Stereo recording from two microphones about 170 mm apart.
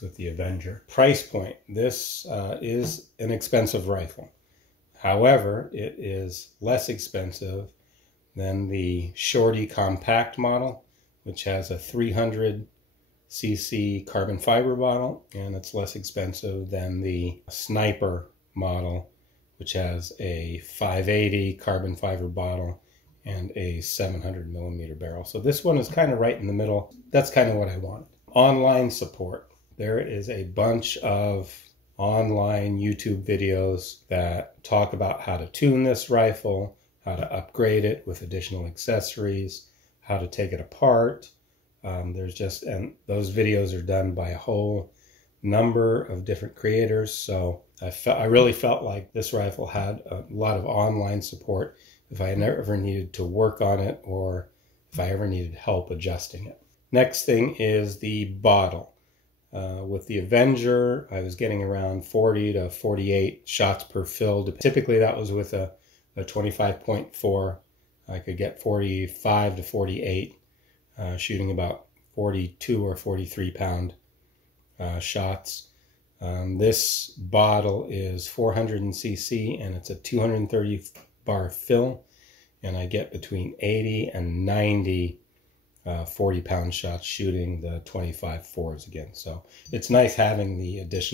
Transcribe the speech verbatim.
with the Avenger. Price point. This uh, is an expensive rifle. However, it is less expensive than the Shorty compact model, which has a three hundred c c carbon fiber bottle, and it's less expensive than the Sniper model, which has a five eighty carbon fiber bottle and a seven hundred millimeter barrel. So this one is kind of right in the middle. That's kind of what I wanted. Online support. There is a bunch of online YouTube videos that talk about how to tune this rifle, how to upgrade it with additional accessories, how to take it apart. Um, there's just, and those videos are done by a whole number of different creators. So I felt, I really felt like this rifle had a lot of online support if I ever needed to work on it or if I ever needed help adjusting it. Next thing is the bottle. Uh, with the Avenger, I was getting around forty to forty-eight shots per fill. Typically that was with a, a twenty-five point four. I could get forty-five to forty-eight, uh, shooting about forty-two or forty-three pound uh, shots. Um, this bottle is four hundred c c and it's a two hundred thirty bar fill, and I get between eighty and ninety Uh, forty pound shots shooting the twenty-five fours again. So it's nice having the additional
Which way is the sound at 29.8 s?
60° left (ahead or behind).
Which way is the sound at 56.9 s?
55° left (ahead or behind).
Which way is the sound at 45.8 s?
55° left (ahead or behind).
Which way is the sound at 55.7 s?
60° left (ahead or behind).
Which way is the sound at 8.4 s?
50° left (ahead or behind).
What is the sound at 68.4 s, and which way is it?
Speech, 55° left (ahead or behind).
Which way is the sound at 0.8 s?
55° left (ahead or behind).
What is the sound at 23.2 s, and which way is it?
Speech, 50° left (ahead or behind).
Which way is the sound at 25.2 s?
55° left (ahead or behind).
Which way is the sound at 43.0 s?
55° left (ahead or behind).